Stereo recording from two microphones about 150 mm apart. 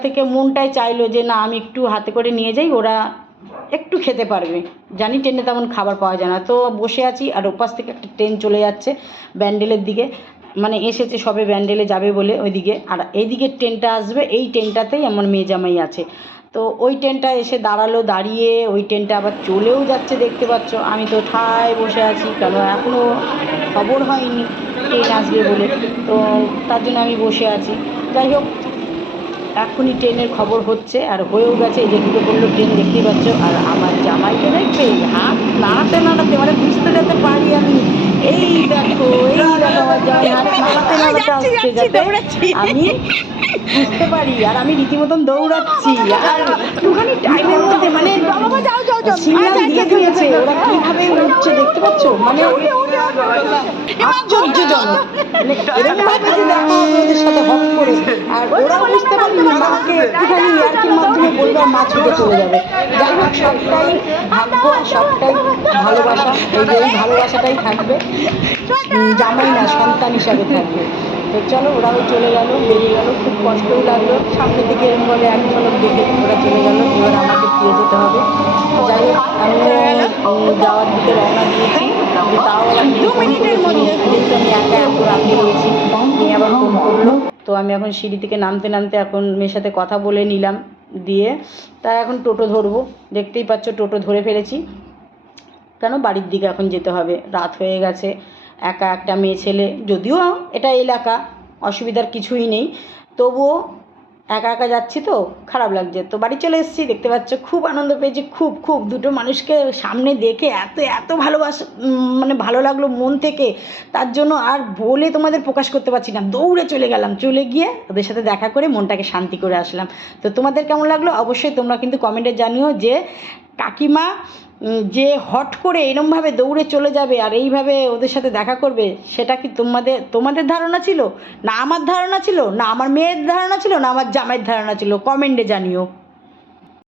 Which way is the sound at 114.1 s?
20° left (ahead or behind).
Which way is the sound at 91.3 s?
20° left (ahead or behind).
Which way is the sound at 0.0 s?
15° left (ahead or behind).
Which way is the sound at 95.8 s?
15° left (ahead or behind).